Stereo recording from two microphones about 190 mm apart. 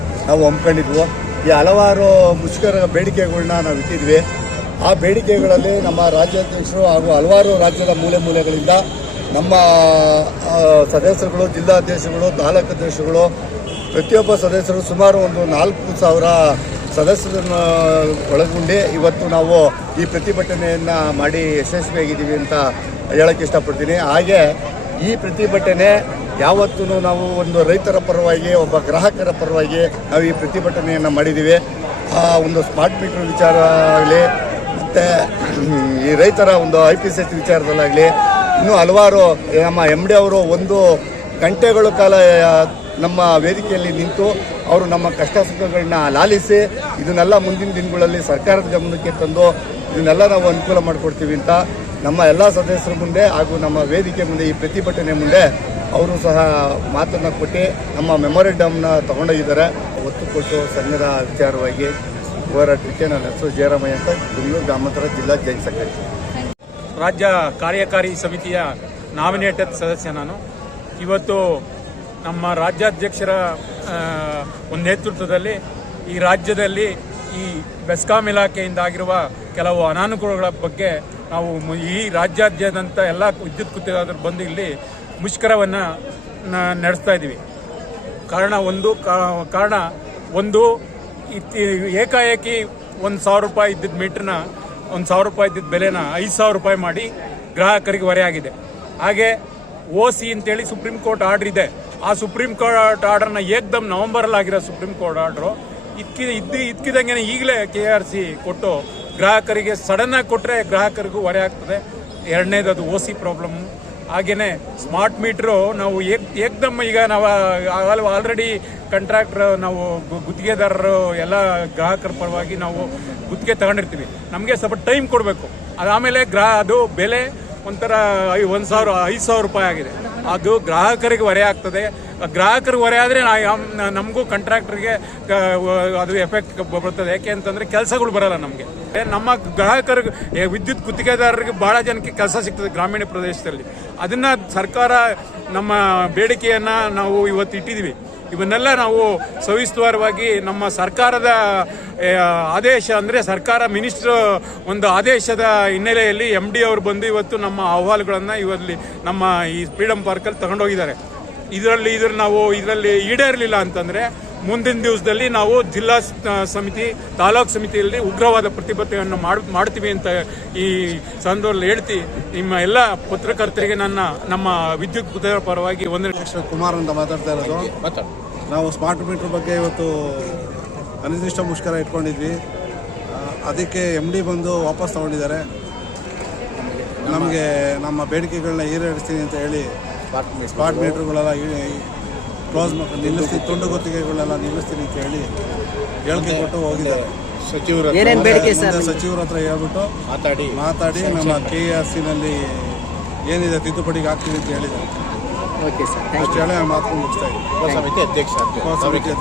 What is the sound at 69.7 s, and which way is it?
A man's voice, centre (ahead or behind).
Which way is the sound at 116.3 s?
5° right (ahead or behind).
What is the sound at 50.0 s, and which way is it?
A man's voice, 5° right (ahead or behind).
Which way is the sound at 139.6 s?
5° right (ahead or behind).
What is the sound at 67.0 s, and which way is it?
A man's voice, centre (ahead or behind).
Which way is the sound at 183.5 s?
Centre (ahead or behind).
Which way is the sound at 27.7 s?
Centre (ahead or behind).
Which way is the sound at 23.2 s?
Centre (ahead or behind).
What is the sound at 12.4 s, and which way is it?
Speech, 5° right (ahead or behind).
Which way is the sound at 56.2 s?
10° right (ahead or behind).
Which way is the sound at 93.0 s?
5° right (ahead or behind).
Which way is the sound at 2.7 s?
Centre (ahead or behind).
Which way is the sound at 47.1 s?
5° right (ahead or behind).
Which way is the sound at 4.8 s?
10° right (ahead or behind).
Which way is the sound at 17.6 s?
Centre (ahead or behind).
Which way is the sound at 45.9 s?
5° right (ahead or behind).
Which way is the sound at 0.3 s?
5° right (ahead or behind).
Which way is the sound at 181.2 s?
Centre (ahead or behind).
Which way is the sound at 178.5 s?
5° right (ahead or behind).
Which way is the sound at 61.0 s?
10° right (ahead or behind).